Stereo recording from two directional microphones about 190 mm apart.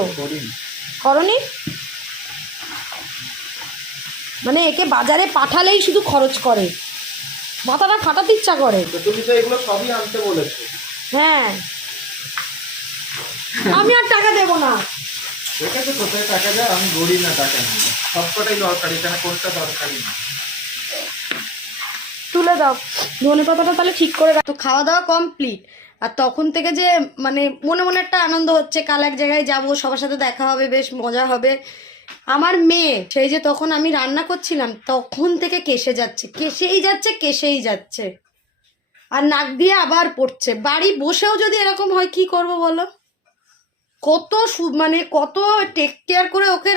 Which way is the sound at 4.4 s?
20° right (ahead or behind).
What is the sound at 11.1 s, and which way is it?
Speech, 25° right (ahead or behind).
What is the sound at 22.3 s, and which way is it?
Stir, 20° right (ahead or behind).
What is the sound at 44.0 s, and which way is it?
A woman's voice, 15° left (ahead or behind).